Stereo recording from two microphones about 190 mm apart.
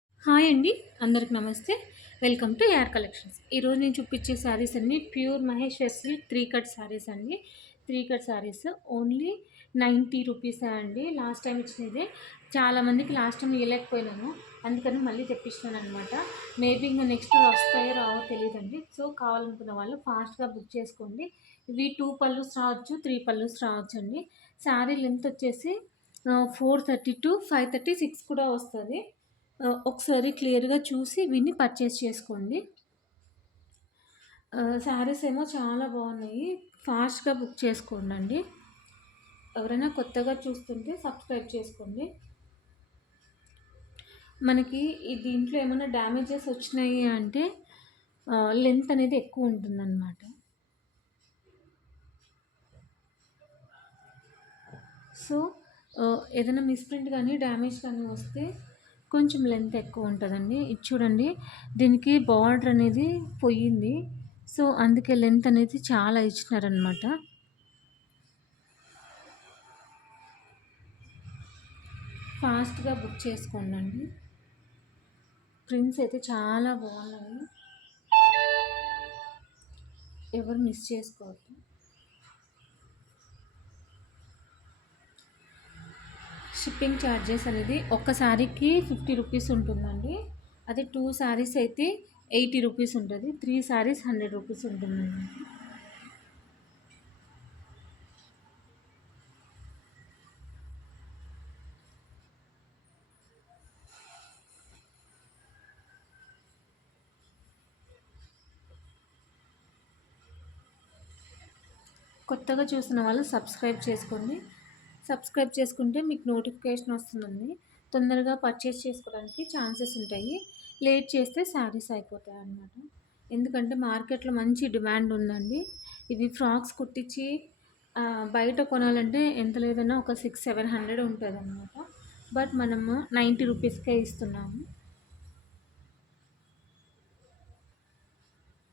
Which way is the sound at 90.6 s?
55° left (ahead or behind).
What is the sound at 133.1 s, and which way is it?
A woman's voice, 65° left (ahead or behind).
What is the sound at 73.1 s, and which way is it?
A woman's voice, 45° left (ahead or behind).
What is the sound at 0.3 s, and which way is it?
A woman's voice, 45° left (ahead or behind).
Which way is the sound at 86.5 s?
50° left (ahead or behind).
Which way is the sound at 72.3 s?
65° left (ahead or behind).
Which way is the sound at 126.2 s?
60° left (ahead or behind).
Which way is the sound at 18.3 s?
60° left (ahead or behind).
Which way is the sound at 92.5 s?
65° left (ahead or behind).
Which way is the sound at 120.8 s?
70° left (ahead or behind).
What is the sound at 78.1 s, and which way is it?
Music, 50° right (ahead or behind).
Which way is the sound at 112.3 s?
70° left (ahead or behind).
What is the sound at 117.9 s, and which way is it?
A woman's voice, 75° left (ahead or behind).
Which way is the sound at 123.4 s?
50° left (ahead or behind).